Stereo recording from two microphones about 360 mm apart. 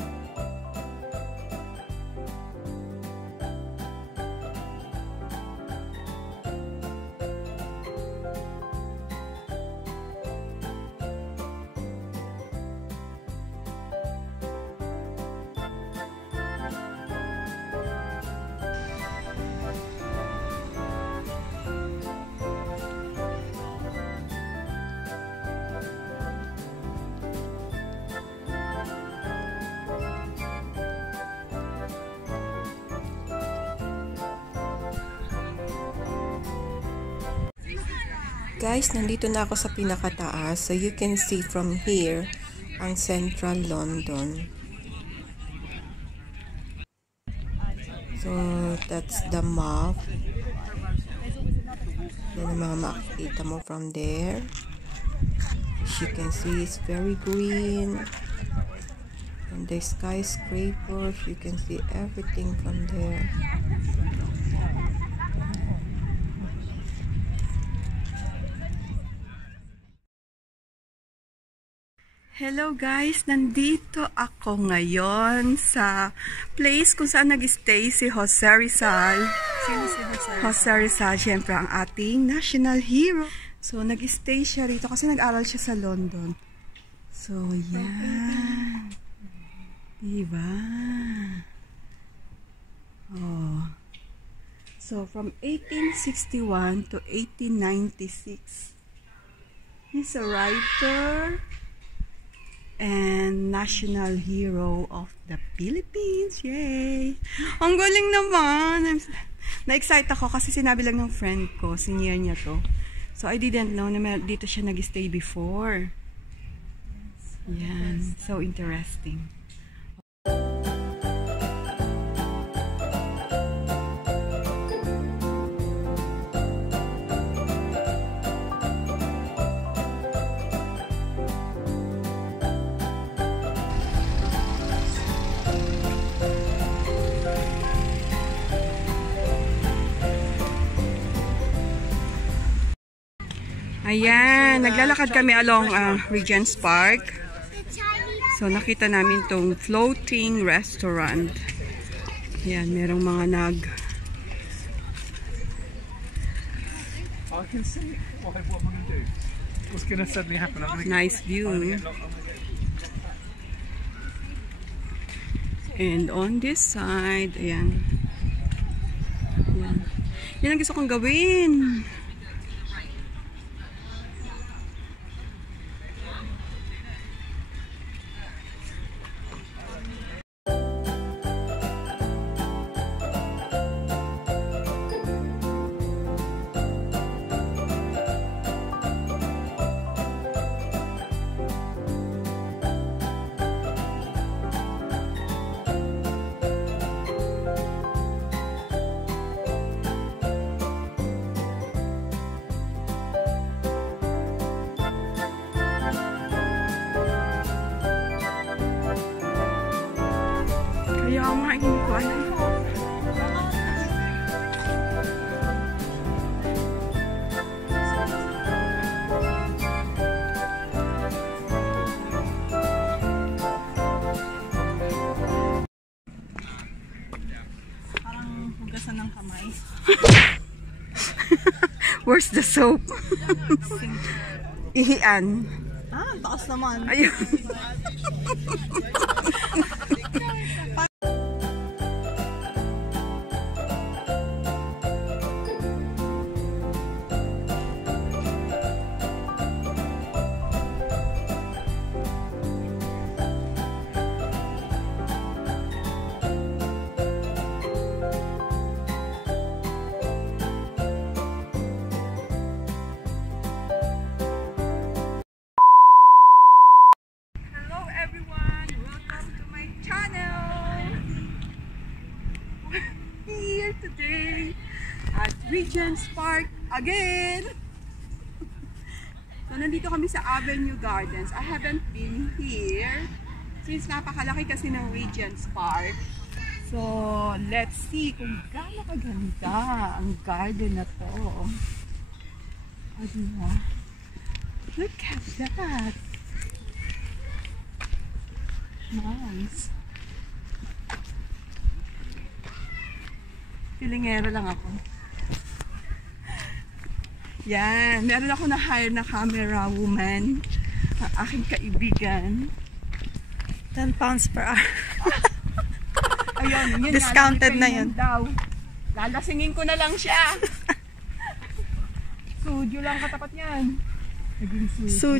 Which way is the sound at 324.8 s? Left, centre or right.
Centre.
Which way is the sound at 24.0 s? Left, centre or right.
Centre.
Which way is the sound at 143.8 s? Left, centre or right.
Centre.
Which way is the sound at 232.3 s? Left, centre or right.
Centre.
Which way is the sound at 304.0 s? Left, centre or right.
Centre.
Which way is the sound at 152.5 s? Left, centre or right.
Centre.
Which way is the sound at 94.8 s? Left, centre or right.
Centre.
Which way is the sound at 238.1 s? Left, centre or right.
Centre.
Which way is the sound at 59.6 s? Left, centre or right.
Centre.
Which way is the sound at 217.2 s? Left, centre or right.
Centre.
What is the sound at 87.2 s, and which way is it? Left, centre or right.
Cattle, centre.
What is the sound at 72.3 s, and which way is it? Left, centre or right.
Speech, centre.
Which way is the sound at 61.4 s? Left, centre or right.
Centre.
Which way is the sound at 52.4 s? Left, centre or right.
Centre.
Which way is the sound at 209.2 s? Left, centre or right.
Centre.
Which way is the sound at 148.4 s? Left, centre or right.
Centre.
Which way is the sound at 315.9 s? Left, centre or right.
Centre.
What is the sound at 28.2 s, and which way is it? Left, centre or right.
Music, centre.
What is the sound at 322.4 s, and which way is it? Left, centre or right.
Speech, centre.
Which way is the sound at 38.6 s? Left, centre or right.
Centre.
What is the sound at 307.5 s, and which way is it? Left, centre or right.
Speech, centre.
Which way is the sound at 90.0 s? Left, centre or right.
Centre.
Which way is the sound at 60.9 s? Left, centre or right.
Centre.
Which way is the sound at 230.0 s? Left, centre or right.
Centre.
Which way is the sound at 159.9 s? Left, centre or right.
Centre.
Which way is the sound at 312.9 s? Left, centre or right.
Centre.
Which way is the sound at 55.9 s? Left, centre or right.
Centre.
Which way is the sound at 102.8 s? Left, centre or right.
Centre.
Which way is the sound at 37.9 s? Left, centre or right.
Right.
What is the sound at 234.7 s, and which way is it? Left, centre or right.
Speech, centre.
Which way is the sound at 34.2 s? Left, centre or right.
Centre.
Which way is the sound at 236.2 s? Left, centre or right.
Left.